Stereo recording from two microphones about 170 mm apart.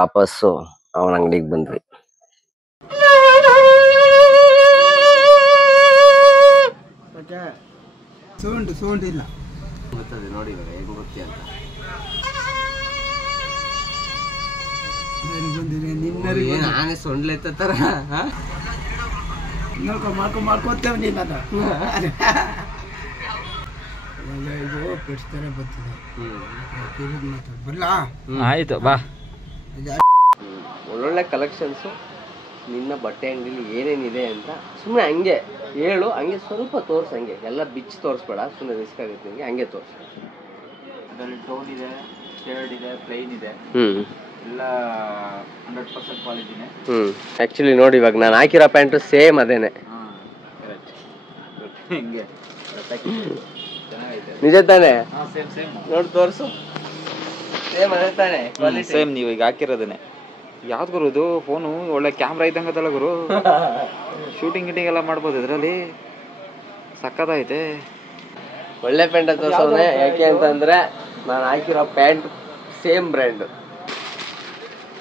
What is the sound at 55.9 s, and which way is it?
A man's voice, 10° left (ahead or behind).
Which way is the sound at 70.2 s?
15° right (ahead or behind).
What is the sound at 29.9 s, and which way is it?
Beep, centre (ahead or behind).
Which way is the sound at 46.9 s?
Centre (ahead or behind).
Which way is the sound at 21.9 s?
10° right (ahead or behind).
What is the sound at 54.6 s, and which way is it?
Speech, 35° left (ahead or behind).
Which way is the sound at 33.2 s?
Centre (ahead or behind).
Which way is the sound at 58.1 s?
Centre (ahead or behind).